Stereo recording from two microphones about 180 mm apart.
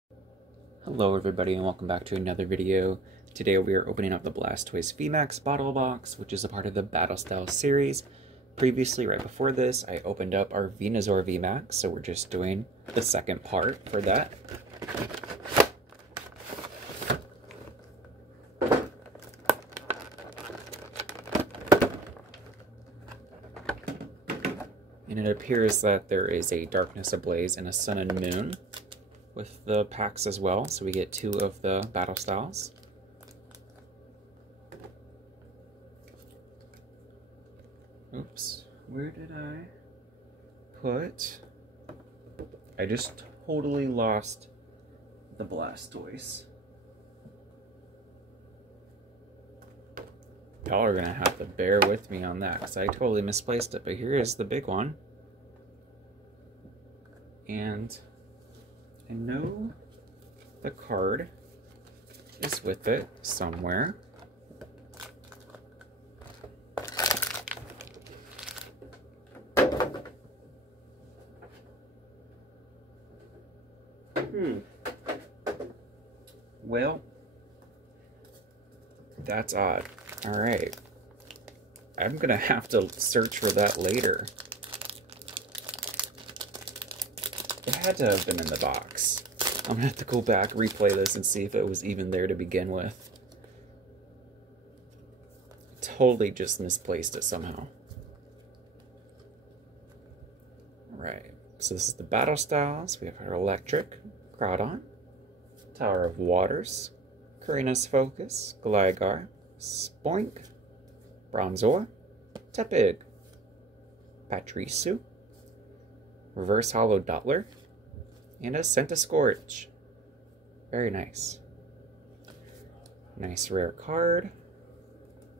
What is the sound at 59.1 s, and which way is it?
Speech, 75° right (ahead or behind).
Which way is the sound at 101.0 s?
40° right (ahead or behind).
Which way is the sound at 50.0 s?
55° right (ahead or behind).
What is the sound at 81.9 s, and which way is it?
Speech, 50° right (ahead or behind).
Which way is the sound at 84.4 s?
30° right (ahead or behind).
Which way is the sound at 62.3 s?
55° right (ahead or behind).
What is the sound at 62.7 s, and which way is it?
Speech, 50° right (ahead or behind).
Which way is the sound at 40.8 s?
55° right (ahead or behind).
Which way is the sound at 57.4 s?
55° right (ahead or behind).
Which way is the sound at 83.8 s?
45° right (ahead or behind).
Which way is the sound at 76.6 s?
65° right (ahead or behind).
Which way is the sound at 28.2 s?
35° right (ahead or behind).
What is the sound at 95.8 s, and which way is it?
Speech, 45° right (ahead or behind).